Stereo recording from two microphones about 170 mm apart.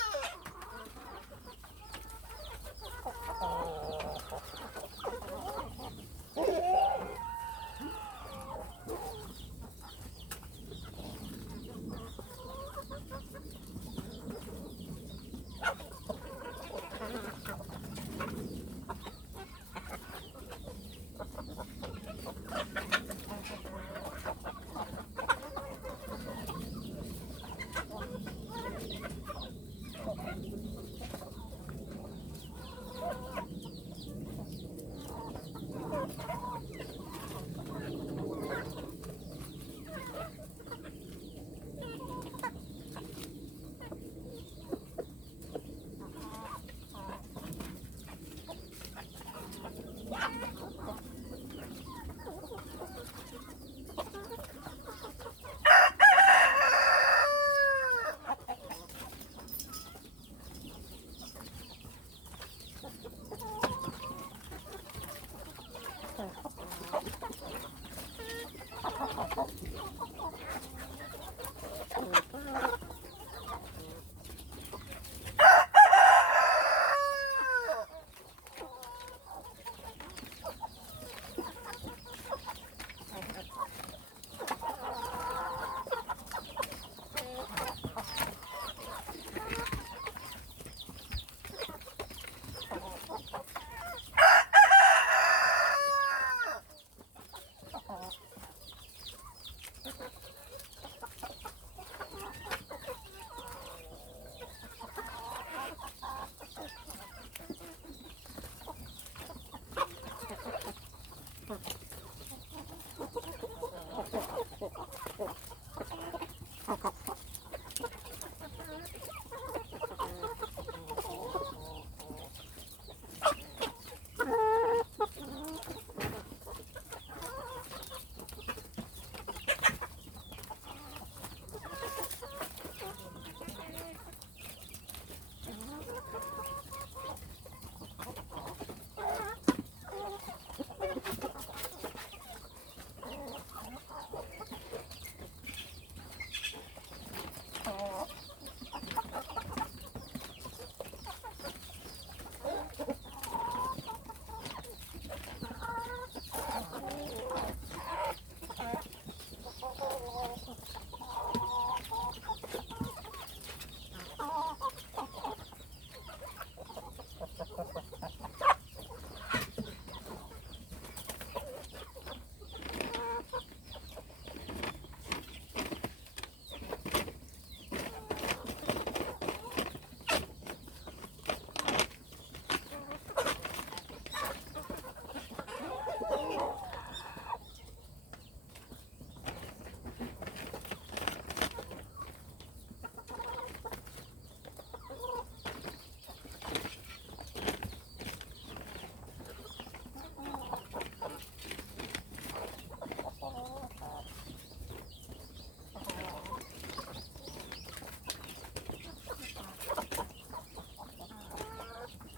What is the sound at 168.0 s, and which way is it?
Chicken, 5° left (ahead or behind).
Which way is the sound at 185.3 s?
Centre (ahead or behind).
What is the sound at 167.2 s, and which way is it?
Chicken, 10° right (ahead or behind).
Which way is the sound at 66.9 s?
Centre (ahead or behind).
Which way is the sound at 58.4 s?
60° left (ahead or behind).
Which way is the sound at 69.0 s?
30° left (ahead or behind).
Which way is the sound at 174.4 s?
50° left (ahead or behind).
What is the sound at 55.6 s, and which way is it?
Crowing, 55° right (ahead or behind).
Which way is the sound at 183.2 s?
40° left (ahead or behind).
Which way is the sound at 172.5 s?
50° left (ahead or behind).